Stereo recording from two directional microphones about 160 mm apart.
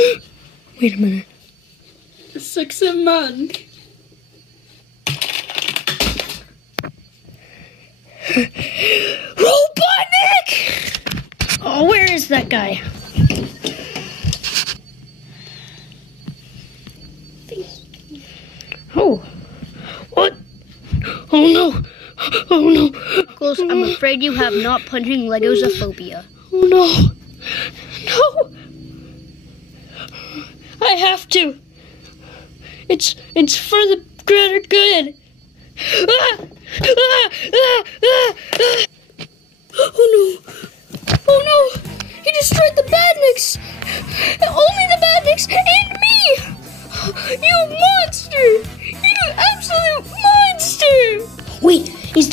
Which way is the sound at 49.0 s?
35° left (ahead or behind).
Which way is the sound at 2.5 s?
90° left.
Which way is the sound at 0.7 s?
40° left (ahead or behind).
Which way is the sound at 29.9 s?
35° left (ahead or behind).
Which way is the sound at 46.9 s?
40° left (ahead or behind).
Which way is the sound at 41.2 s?
45° left (ahead or behind).